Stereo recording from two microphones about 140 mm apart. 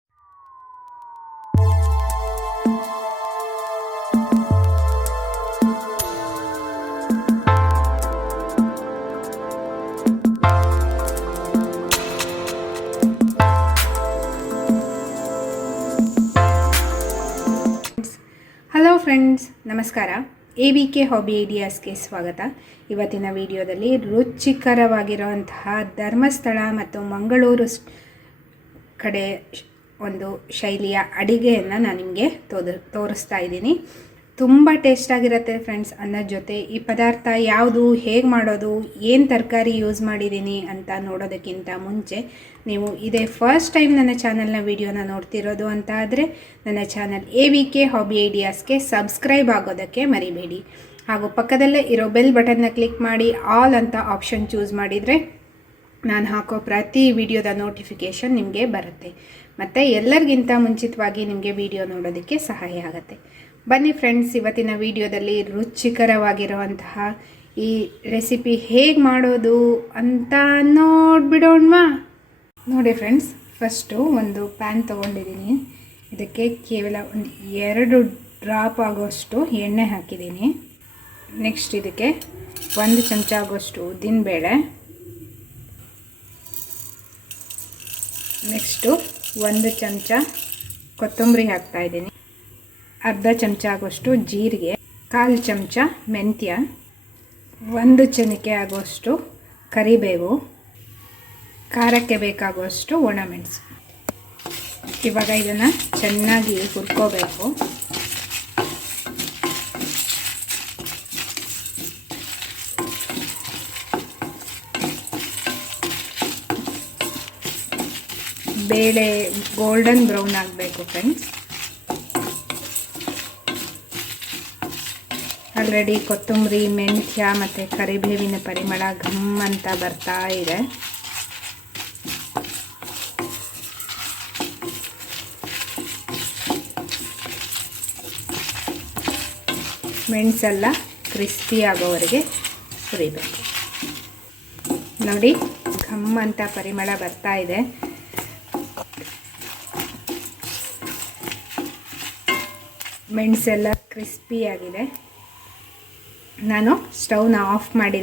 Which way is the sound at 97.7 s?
10° left (ahead or behind).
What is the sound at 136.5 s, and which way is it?
Stir, 5° left (ahead or behind).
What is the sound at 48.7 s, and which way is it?
A woman's voice, 5° right (ahead or behind).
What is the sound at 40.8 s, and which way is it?
A woman's voice, centre (ahead or behind).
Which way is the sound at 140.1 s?
10° left (ahead or behind).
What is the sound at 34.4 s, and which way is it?
A woman's voice, centre (ahead or behind).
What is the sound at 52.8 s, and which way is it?
Speech, 60° left (ahead or behind).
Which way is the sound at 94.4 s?
10° left (ahead or behind).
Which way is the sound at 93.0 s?
10° left (ahead or behind).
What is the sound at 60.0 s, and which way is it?
A woman's voice, 10° right (ahead or behind).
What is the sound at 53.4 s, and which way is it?
A woman's voice, 5° right (ahead or behind).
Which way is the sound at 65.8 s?
5° right (ahead or behind).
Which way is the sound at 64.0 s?
5° right (ahead or behind).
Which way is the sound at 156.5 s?
5° left (ahead or behind).